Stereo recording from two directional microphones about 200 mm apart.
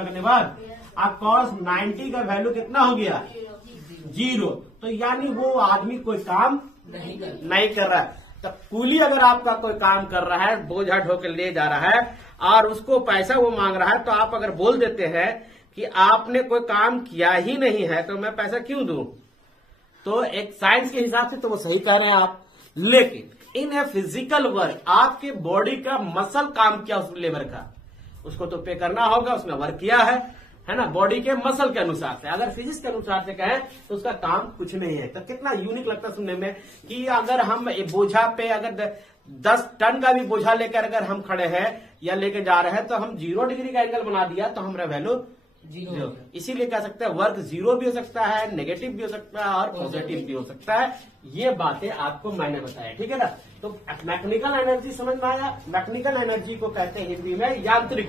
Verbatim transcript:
करने बाद अब कॉस नाइन्टी का वैल्यू कितना हो गया, जीरो। तो यानी वो आदमी कोई काम नहीं कर नहीं कर रहा है। तो कूली अगर आपका कोई काम कर रहा है, बोझा ढोकर ले जा रहा है और उसको पैसा वो मांग रहा है, तो आप अगर बोल देते हैं कि आपने कोई काम किया ही नहीं है तो मैं पैसा क्यों दूं, तो एक साइंस के हिसाब से तो वो सही कह रहे हैं आप। लेकिन इन ए फिजिकल वर्क, आपके बॉडी का मसल काम किया उस लेबर का, उसको तो पे करना होगा, उसने वर्क किया है है ना, बॉडी के मसल के अनुसार से। अगर फिजिक्स के अनुसार से कहें तो उसका काम कुछ नहीं है। तो कितना यूनिक लगता है सुनने में कि अगर हम बोझा पे अगर दस टन का भी बोझा लेकर अगर हम खड़े हैं या लेकर जा रहे हैं तो हम जीरो डिग्री का एंगल बना दिया तो हमारा वैल्यू जीरो। इसीलिए कह सकते हैं वर्क जीरो भी हो सकता है, नेगेटिव भी हो सकता है और पॉजिटिव भी हो सकता है। ये बातें आपको मैंने बताया, ठीक है ना। तो मैकेनिकल एनर्जी समझ में आया। मैकेनिकल एनर्जी को कहते हैं हिंदी में यांत्रिक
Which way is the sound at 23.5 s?
Centre (ahead or behind).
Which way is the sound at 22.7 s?
15° left (ahead or behind).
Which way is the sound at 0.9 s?
Centre (ahead or behind).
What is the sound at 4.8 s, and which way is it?
A man's voice, centre (ahead or behind).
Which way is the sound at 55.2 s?
10° right (ahead or behind).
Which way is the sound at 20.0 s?
Centre (ahead or behind).